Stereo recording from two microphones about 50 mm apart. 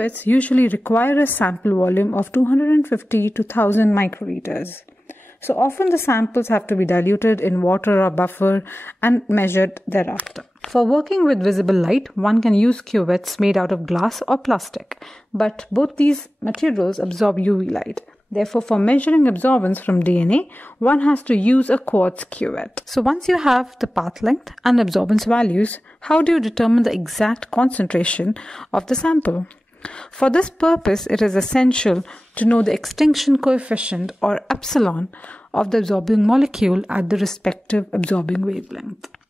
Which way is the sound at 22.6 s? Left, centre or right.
Centre.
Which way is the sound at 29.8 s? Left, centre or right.
Centre.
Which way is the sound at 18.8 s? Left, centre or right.
Left.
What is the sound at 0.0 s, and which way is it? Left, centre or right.
A woman's voice, left.